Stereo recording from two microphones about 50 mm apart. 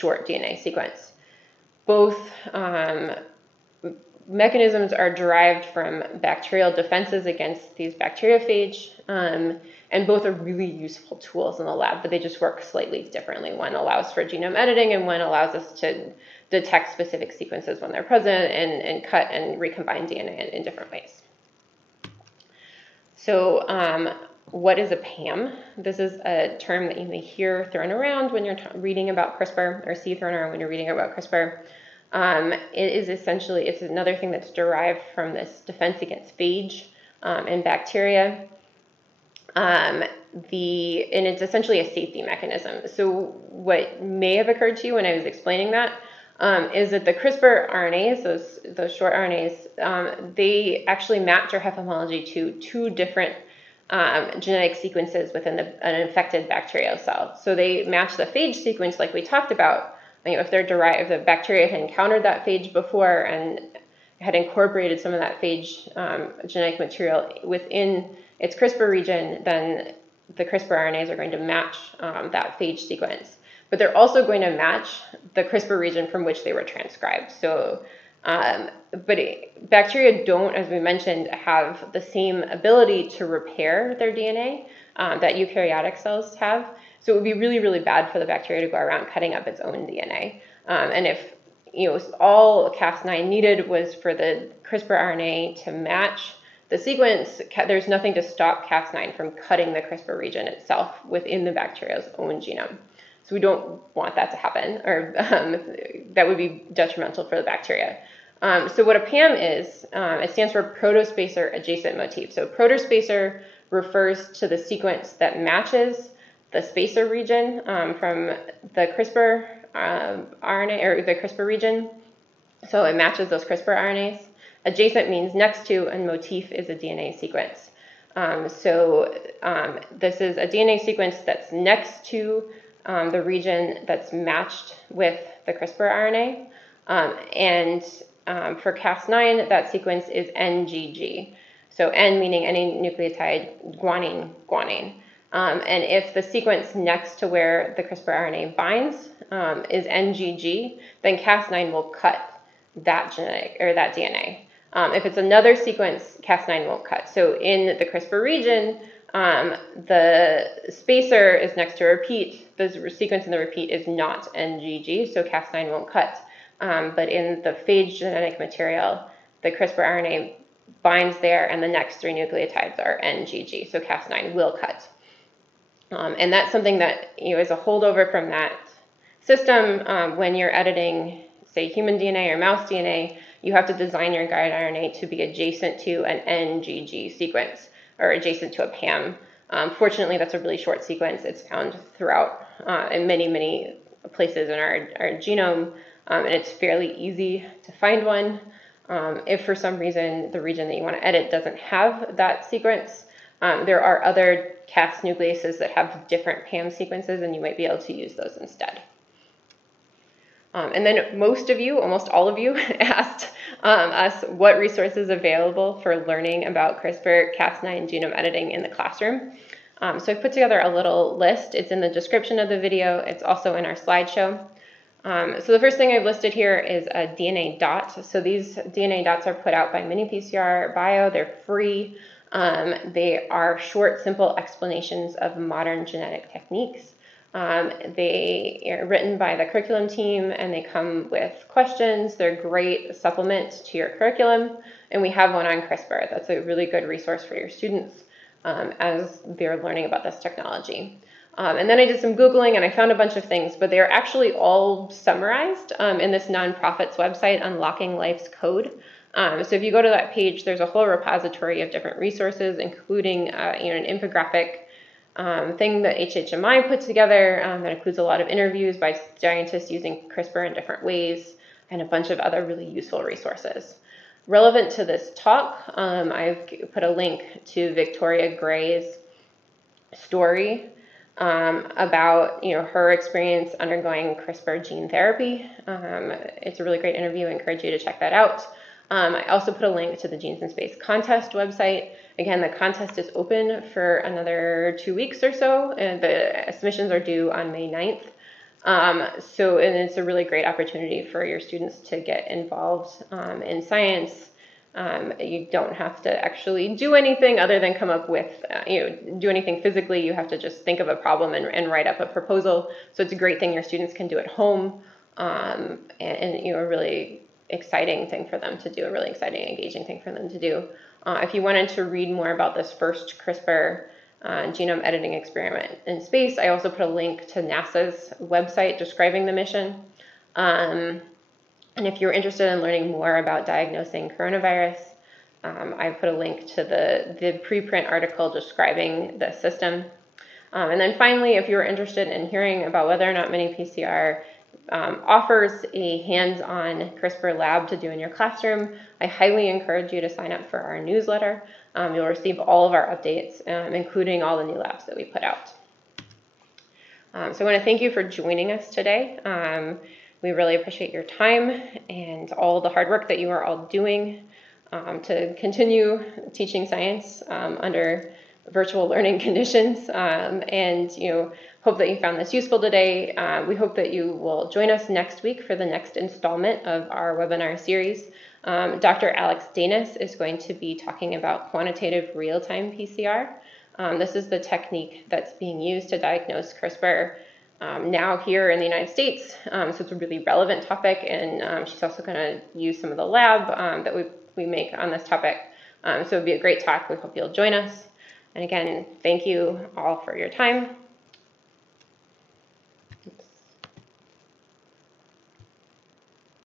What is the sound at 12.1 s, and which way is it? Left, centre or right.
Speech, centre.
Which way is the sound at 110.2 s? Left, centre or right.
Centre.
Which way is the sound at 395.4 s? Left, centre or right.
Centre.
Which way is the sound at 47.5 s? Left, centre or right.
Centre.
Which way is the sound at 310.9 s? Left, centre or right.
Centre.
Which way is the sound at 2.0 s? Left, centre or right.
Centre.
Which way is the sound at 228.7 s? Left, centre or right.
Centre.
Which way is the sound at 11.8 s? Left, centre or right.
Centre.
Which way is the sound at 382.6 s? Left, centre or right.
Centre.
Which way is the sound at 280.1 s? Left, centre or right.
Centre.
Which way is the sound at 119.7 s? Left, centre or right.
Centre.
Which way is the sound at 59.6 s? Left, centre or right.
Left.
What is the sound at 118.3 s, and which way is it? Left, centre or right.
Speech, centre.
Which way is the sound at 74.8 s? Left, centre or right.
Centre.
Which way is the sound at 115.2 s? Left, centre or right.
Centre.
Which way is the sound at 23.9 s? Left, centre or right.
Centre.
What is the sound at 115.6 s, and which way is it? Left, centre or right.
Speech, centre.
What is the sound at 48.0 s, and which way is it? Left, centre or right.
Speech, centre.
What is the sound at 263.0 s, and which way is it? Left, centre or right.
Speech, centre.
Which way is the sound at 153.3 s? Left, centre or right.
Centre.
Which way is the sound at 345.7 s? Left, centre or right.
Centre.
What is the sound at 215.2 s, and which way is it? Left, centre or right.
Speech, centre.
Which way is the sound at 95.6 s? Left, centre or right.
Centre.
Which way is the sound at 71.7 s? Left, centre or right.
Centre.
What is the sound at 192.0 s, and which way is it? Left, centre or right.
Speech, centre.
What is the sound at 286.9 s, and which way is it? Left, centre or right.
Speech, centre.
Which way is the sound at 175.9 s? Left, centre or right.
Centre.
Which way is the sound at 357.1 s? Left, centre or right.
Centre.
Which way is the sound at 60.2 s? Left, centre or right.
Centre.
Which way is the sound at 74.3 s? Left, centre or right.
Centre.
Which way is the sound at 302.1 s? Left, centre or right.
Centre.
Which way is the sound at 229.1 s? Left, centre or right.
Centre.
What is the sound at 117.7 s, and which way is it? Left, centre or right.
Speech, left.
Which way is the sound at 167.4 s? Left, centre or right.
Centre.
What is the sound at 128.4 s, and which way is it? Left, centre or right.
A woman's voice, centre.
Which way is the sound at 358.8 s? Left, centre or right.
Centre.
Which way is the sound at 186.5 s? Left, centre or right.
Centre.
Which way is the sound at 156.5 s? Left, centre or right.
Centre.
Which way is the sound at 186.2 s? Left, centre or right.
Centre.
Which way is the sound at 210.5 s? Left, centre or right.
Centre.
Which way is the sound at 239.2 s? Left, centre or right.
Centre.